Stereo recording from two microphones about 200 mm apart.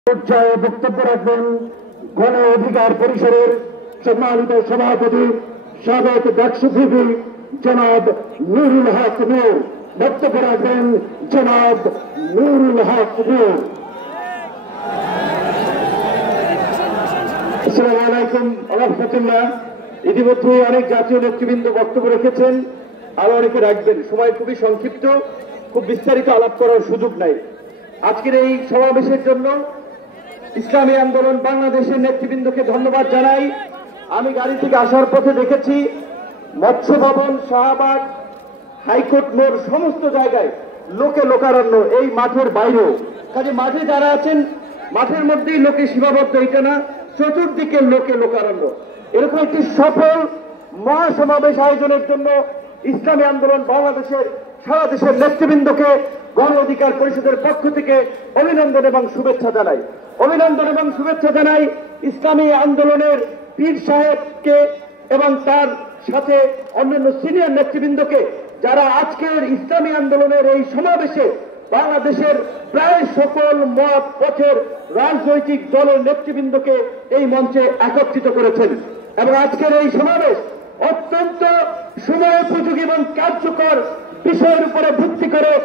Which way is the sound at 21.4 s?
45° right (ahead or behind).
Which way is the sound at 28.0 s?
50° right (ahead or behind).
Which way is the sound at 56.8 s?
40° left (ahead or behind).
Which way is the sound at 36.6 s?
20° left (ahead or behind).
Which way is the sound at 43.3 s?
25° right (ahead or behind).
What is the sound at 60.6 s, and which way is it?
A man's voice, 40° right (ahead or behind).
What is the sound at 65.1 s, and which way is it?
A man's voice, 40° right (ahead or behind).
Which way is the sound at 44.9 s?
45° right (ahead or behind).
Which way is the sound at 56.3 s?
25° left (ahead or behind).